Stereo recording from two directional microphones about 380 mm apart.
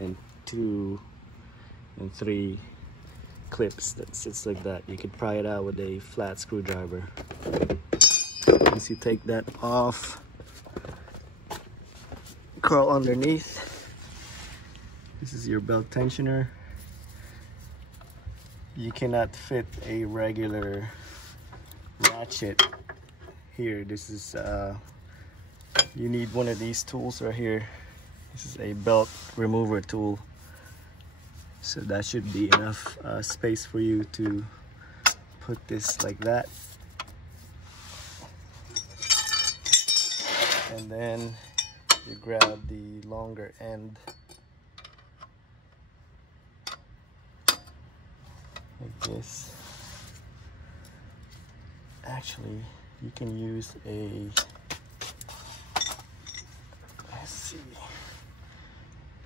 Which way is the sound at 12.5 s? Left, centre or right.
Centre.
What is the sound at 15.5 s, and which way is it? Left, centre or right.
Speech, right.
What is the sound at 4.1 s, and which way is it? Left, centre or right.
Speech, centre.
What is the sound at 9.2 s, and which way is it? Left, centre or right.
Speech, centre.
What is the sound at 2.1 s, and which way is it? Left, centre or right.
Speech, centre.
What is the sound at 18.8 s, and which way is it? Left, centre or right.
Speech, centre.